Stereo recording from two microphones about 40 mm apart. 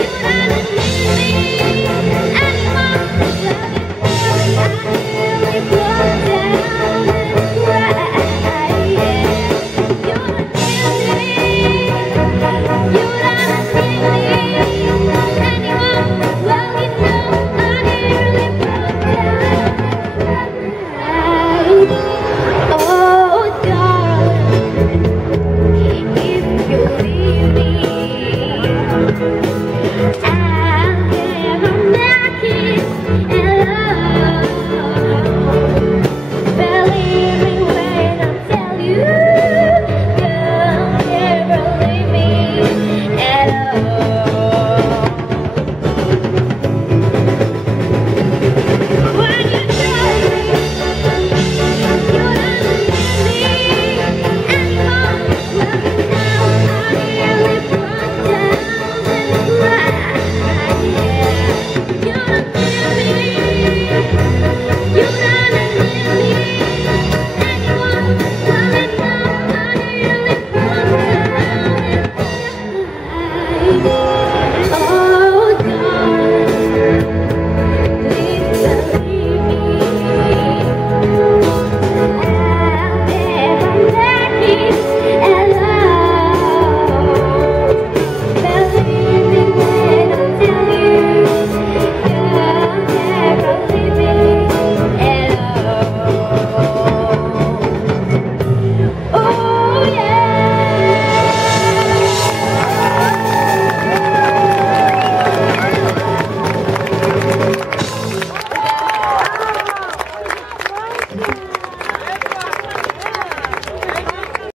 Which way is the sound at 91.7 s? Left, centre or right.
Centre.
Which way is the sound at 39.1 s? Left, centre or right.
Centre.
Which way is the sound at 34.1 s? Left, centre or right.
Left.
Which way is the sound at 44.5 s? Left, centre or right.
Centre.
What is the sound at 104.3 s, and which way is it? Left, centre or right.
Run, centre.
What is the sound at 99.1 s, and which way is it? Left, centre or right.
Music, centre.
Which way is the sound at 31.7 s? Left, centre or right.
Centre.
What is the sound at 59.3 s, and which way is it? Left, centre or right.
Music, centre.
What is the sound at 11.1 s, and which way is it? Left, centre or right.
Music, centre.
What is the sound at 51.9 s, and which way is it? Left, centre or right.
Music, centre.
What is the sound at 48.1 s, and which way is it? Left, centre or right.
Music, centre.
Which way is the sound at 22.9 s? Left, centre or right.
Centre.